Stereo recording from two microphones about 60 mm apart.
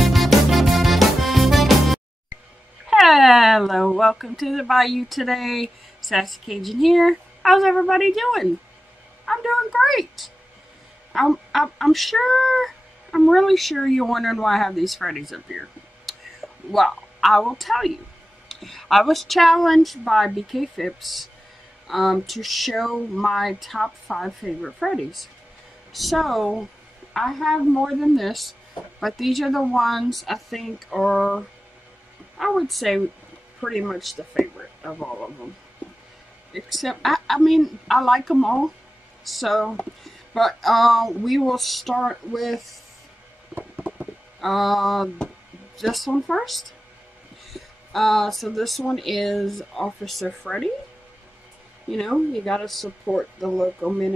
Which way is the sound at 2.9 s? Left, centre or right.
Centre.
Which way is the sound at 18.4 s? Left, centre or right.
Centre.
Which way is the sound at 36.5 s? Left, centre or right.
Centre.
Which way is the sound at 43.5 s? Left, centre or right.
Centre.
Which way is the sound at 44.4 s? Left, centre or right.
Centre.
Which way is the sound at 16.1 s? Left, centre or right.
Centre.